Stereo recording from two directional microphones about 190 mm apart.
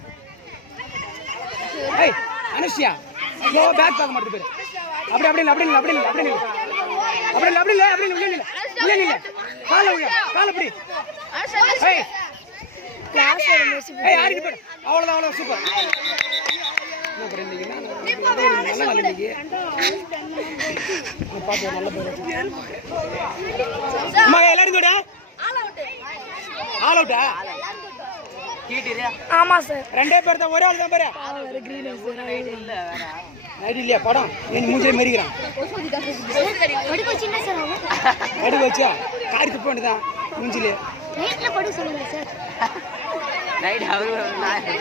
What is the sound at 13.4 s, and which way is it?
Speech, 55° left (ahead or behind).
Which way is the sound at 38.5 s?
35° left (ahead or behind).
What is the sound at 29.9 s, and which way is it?
Speech, 40° left (ahead or behind).